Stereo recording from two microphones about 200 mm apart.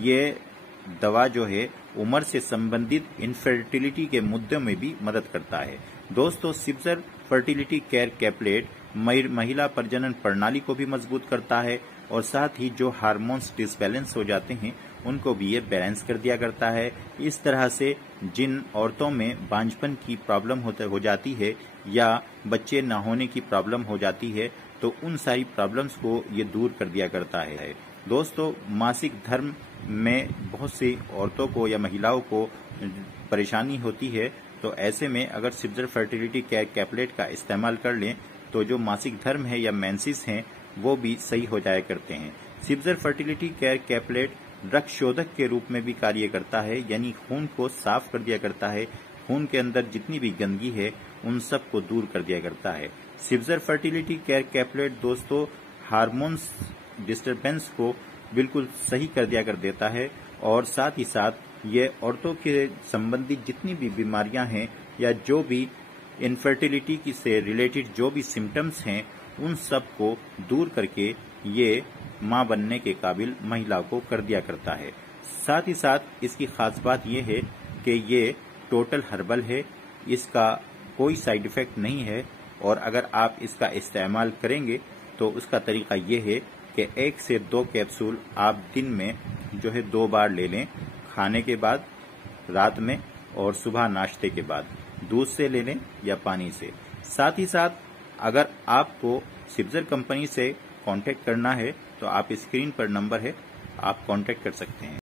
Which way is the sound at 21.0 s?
5° left (ahead or behind).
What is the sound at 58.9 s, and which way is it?
A man's voice, 10° left (ahead or behind).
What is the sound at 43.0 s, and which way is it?
A man's voice, 5° left (ahead or behind).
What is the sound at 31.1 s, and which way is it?
A man's voice, 5° left (ahead or behind).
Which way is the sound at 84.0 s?
10° left (ahead or behind).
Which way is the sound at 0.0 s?
10° left (ahead or behind).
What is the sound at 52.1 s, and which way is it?
A man's voice, 10° left (ahead or behind).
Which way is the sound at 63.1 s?
10° left (ahead or behind).